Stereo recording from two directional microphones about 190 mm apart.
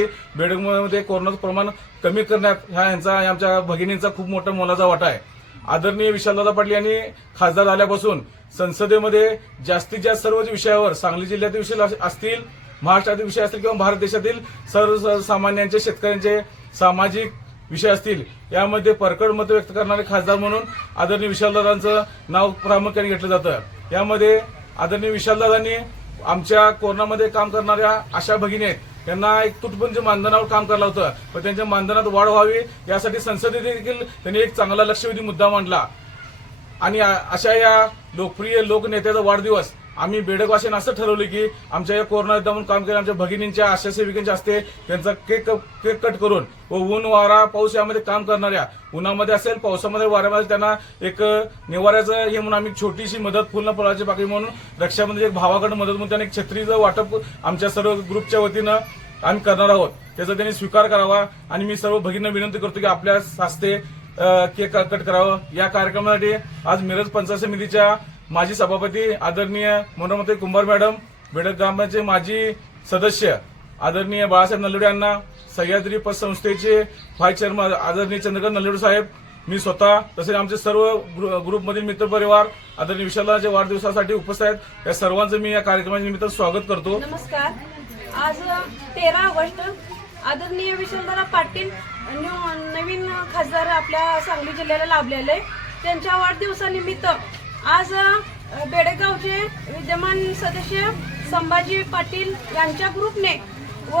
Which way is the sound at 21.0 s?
30° left (ahead or behind).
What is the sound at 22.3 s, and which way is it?
A man's voice, 25° left (ahead or behind).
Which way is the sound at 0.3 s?
30° left (ahead or behind).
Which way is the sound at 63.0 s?
30° left (ahead or behind).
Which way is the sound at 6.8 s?
30° left (ahead or behind).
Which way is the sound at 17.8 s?
30° left (ahead or behind).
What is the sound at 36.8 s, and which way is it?
A man's voice, 30° left (ahead or behind).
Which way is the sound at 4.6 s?
30° left (ahead or behind).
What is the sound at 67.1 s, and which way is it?
A man's voice, 25° left (ahead or behind).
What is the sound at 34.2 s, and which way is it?
A man's voice, 30° left (ahead or behind).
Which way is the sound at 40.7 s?
25° left (ahead or behind).